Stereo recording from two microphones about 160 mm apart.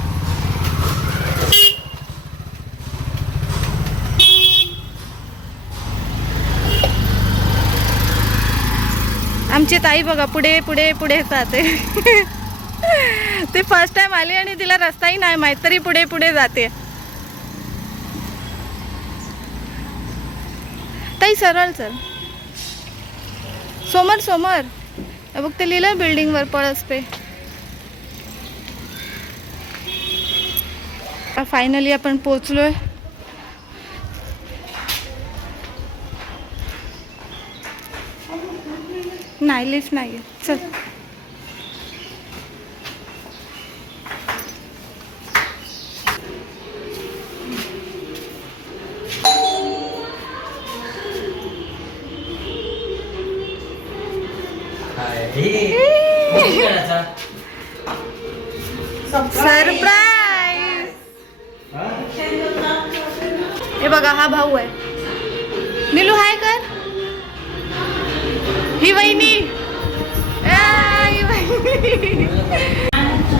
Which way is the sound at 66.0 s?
5° right (ahead or behind).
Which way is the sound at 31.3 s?
Centre (ahead or behind).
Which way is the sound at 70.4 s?
Centre (ahead or behind).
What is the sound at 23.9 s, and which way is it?
Speech, centre (ahead or behind).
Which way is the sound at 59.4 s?
20° left (ahead or behind).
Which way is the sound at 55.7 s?
25° left (ahead or behind).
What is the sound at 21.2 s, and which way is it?
Speech, centre (ahead or behind).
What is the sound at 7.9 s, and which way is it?
Lawn mower, 25° right (ahead or behind).